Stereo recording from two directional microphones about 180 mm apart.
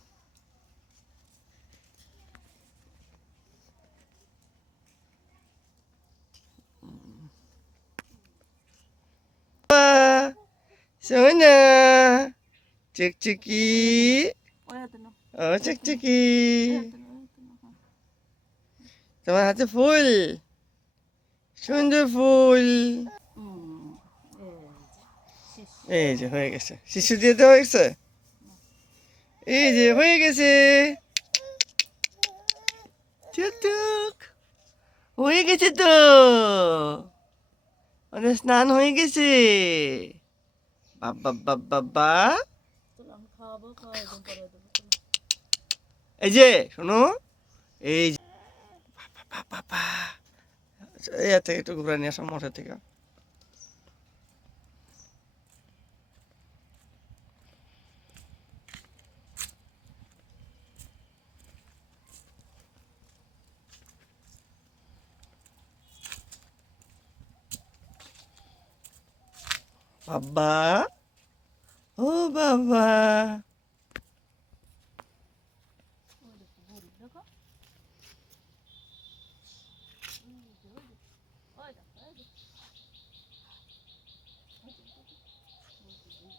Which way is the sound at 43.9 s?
5° right (ahead or behind).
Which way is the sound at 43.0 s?
20° right (ahead or behind).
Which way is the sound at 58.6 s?
10° right (ahead or behind).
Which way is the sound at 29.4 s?
5° right (ahead or behind).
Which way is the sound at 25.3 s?
5° right (ahead or behind).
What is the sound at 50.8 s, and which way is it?
Speech, 10° right (ahead or behind).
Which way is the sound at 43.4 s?
20° right (ahead or behind).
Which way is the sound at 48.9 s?
Centre (ahead or behind).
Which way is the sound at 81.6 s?
15° right (ahead or behind).